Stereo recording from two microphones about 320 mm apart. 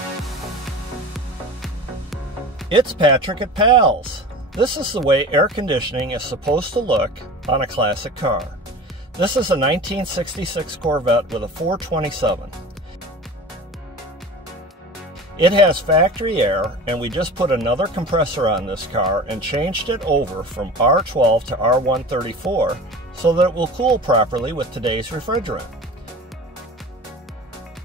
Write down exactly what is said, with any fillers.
It's Patrick at Pals. This is the way air conditioning is supposed to look on a classic car. This is a nineteen sixty-six Corvette with a four twenty-seven. It has factory air, and we just put another compressor on this car and changed it over from R twelve to R one thirty-four so that it will cool properly with today's refrigerant.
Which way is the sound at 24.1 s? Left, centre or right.
Centre.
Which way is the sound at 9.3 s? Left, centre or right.
Centre.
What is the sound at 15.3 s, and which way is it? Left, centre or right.
Speech, centre.